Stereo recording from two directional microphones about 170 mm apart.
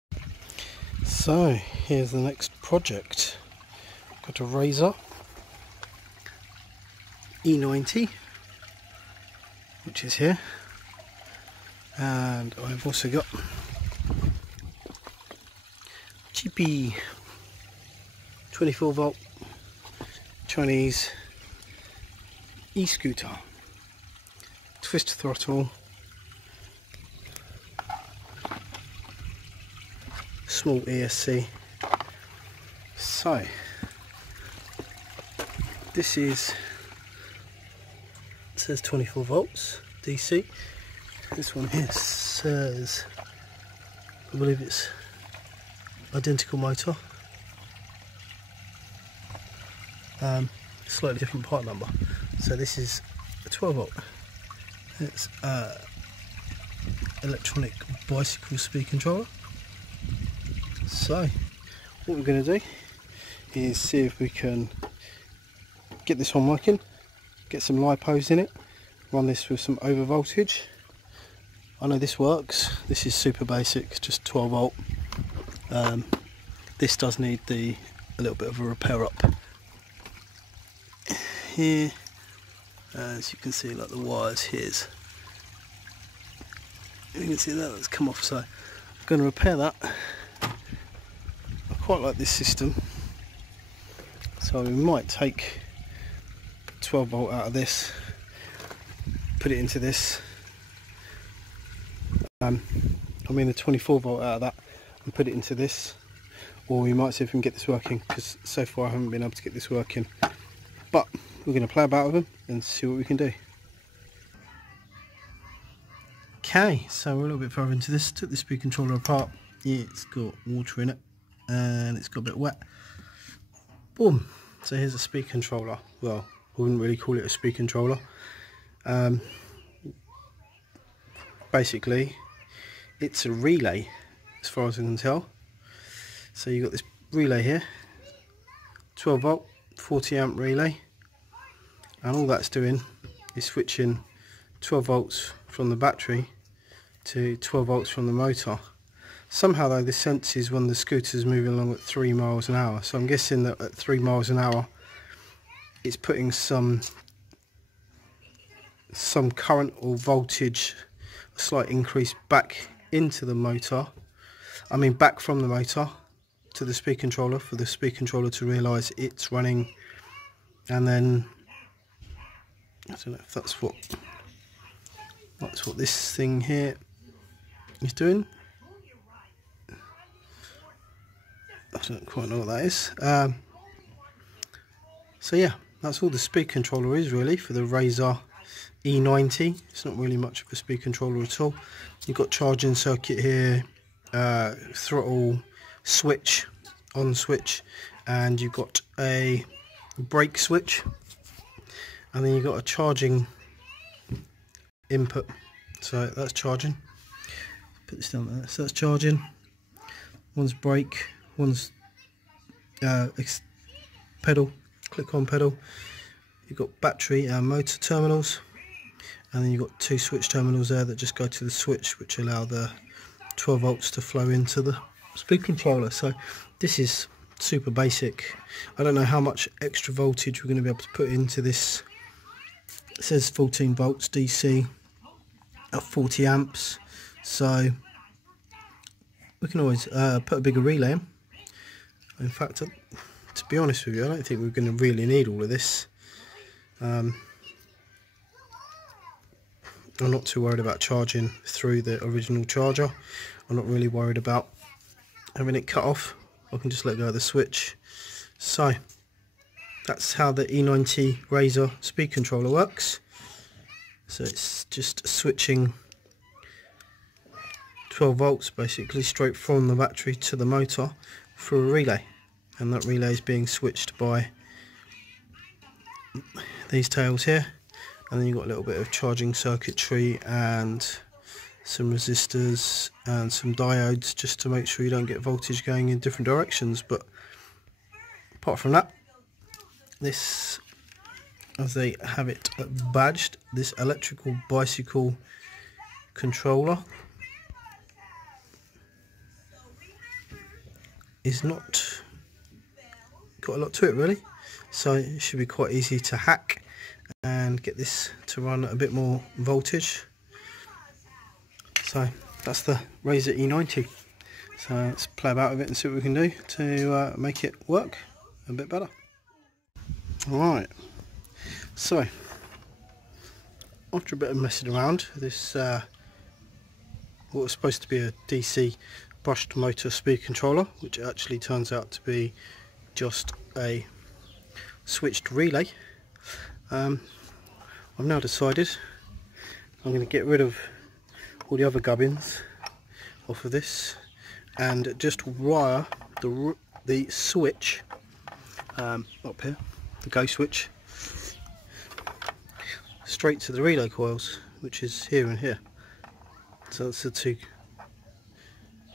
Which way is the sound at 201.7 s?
Centre (ahead or behind).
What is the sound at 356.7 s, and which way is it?
Speech, 5° right (ahead or behind).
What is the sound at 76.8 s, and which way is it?
Speech, 5° left (ahead or behind).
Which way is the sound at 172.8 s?
Centre (ahead or behind).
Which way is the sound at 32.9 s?
20° right (ahead or behind).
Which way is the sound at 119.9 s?
Centre (ahead or behind).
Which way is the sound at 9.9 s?
5° right (ahead or behind).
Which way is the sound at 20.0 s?
Centre (ahead or behind).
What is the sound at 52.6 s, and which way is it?
Speech, 20° right (ahead or behind).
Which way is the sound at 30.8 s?
Centre (ahead or behind).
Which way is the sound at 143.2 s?
5° right (ahead or behind).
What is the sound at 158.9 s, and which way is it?
Speech, 5° right (ahead or behind).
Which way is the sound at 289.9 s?
5° right (ahead or behind).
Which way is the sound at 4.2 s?
5° right (ahead or behind).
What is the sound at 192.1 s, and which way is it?
Speech, centre (ahead or behind).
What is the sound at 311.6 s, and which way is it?
Speech, centre (ahead or behind).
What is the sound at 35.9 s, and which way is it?
Speech, 15° right (ahead or behind).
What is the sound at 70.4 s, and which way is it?
Speech, 25° right (ahead or behind).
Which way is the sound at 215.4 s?
Centre (ahead or behind).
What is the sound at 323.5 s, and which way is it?
Speech, 10° right (ahead or behind).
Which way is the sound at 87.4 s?
5° right (ahead or behind).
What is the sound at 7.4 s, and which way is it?
Speech, centre (ahead or behind).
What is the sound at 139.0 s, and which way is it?
Speech, centre (ahead or behind).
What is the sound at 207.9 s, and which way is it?
Speech, 5° right (ahead or behind).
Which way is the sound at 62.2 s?
5° right (ahead or behind).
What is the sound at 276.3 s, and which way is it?
Speech, centre (ahead or behind).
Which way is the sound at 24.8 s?
5° right (ahead or behind).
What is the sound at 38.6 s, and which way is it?
Speech, 10° left (ahead or behind).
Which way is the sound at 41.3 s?
25° right (ahead or behind).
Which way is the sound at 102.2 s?
10° right (ahead or behind).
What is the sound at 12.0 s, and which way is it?
Speech, 5° right (ahead or behind).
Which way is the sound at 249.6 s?
Centre (ahead or behind).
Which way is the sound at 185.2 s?
Centre (ahead or behind).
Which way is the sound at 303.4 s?
Centre (ahead or behind).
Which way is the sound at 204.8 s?
Centre (ahead or behind).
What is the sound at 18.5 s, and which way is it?
Speech, centre (ahead or behind).